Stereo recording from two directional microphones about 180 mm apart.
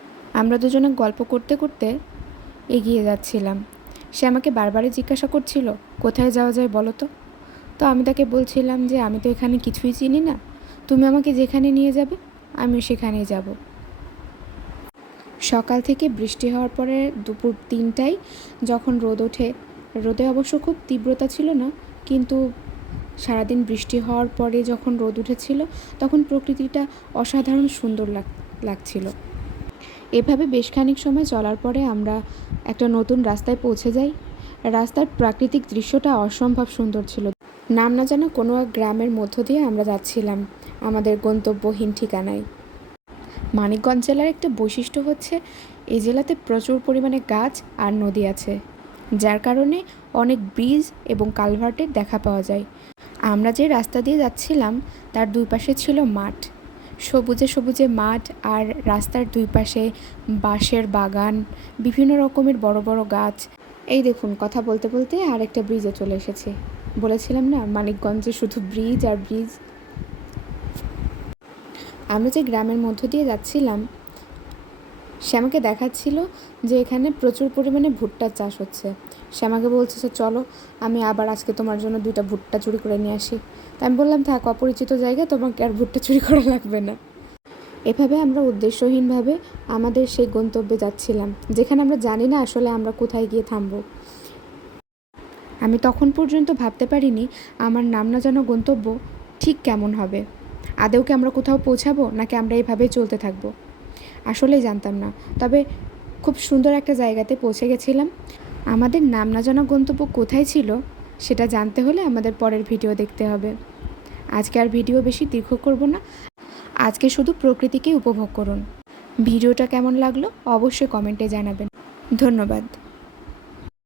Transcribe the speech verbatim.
আমরা দুজনে গল্প করতে করতে এগিয়ে যাচ্ছিলাম। সে আমাকে বারবারই জিজ্ঞাসা করছিল, কোথায় যাওয়া যায় বলো তো। তো আমি তাকে বলছিলাম যে আমি তো এখানে কিছুই চিনি না, তুমি আমাকে যেখানে নিয়ে যাবে আমিও সেখানেই যাব। সকাল থেকে বৃষ্টি হওয়ার পরে দুপুর তিনটায় যখন রোদ ওঠে, রোদে অবশ্য খুব তীব্রতা ছিল না, কিন্তু সারাদিন বৃষ্টি হওয়ার পরে যখন রোদ উঠেছিল তখন প্রকৃতিটা অসাধারণ সুন্দর লাগছিল। এভাবে বেশ খানিক সময় চলার পরে আমরা একটা নতুন রাস্তায় পৌঁছে যাই। রাস্তার প্রাকৃতিক দৃশ্যটা অসম্ভব সুন্দর ছিল। নাম না জানা কোনো এক গ্রামের মধ্য দিয়ে আমরা যাচ্ছিলাম আমাদের গন্তব্যহীন ঠিকানায়। মানিকগঞ্জ জেলার একটা বৈশিষ্ট্য হচ্ছে এই জেলাতে প্রচুর পরিমাণে গাছ আর নদী আছে, যার কারণে অনেক ব্রিজ এবং কালভার্টের দেখা পাওয়া যায়। আমরা যে রাস্তা দিয়ে যাচ্ছিলাম তার দুই পাশে ছিল মাঠ, সবুজে সবুজে মাঠ, আর রাস্তার দুই পাশে বাঁশের বাগান, বিভিন্ন রকমের বড় বড় গাছ। এই দেখুন, কথা বলতে বলতে আর একটা ব্রিজে চলে এসেছে। বলেছিলাম না মানিকগঞ্জে শুধু ব্রিজ আর ব্রিজ। আমরা যে গ্রামের মধ্য দিয়ে যাচ্ছিলাম সে আমাকে দেখাচ্ছিল যে এখানে প্রচুর পরিমাণে ভুট্টার চাষ হচ্ছে। সে আমাকে বলছে যে চলো আমি আবার আজকে তোমার জন্য দুইটা ভুট্টা চুরি করে নিয়ে আসি। তা আমি বললাম থাক, অপরিচিত জায়গায় তোমাকে আর ভুট্টা চুরি করা লাগবে না। এভাবে আমরা উদ্দেশ্যহীনভাবে আমাদের সেই গন্তব্যে যাচ্ছিলাম, যেখানে আমরা জানি না আসলে আমরা কোথায় গিয়ে থামবো। আমি তখন পর্যন্ত ভাবতে পারিনি আমার নাম না জানা গন্তব্য ঠিক কেমন হবে। আদৌ কি আমরা কোথাও পৌঁছাবো নাকি আমরা এইভাবেই চলতে থাকবো, আসলেই জানতাম না। তবে খুব সুন্দর একটা জায়গাতে পৌঁছে গেছিলাম। আমাদের নাম না জানা গন্তব্য কোথায় ছিল সেটা জানতে হলে আমাদের পরের ভিডিও দেখতে হবে। আজকে আর ভিডিও বেশি দীর্ঘ করব না, আজকে শুধু প্রকৃতিকে উপভোগ করুন। ভিডিওটা কেমন লাগলো অবশ্যই কমেন্টে জানাবেন। ধন্যবাদ।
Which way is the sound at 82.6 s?
20° right (ahead or behind).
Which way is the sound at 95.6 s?
45° right (ahead or behind).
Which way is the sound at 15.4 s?
35° right (ahead or behind).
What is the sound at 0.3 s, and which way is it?
A woman's voice, 45° right (ahead or behind).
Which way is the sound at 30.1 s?
35° right (ahead or behind).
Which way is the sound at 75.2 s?
25° right (ahead or behind).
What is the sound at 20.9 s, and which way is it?
Speech, 35° right (ahead or behind).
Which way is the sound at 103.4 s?
40° right (ahead or behind).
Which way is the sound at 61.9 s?
40° right (ahead or behind).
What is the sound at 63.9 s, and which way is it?
A woman's voice, 30° right (ahead or behind).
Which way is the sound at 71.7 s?
30° right (ahead or behind).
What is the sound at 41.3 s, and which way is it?
Speech, 25° right (ahead or behind).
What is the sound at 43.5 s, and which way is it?
A woman's voice, 40° right (ahead or behind).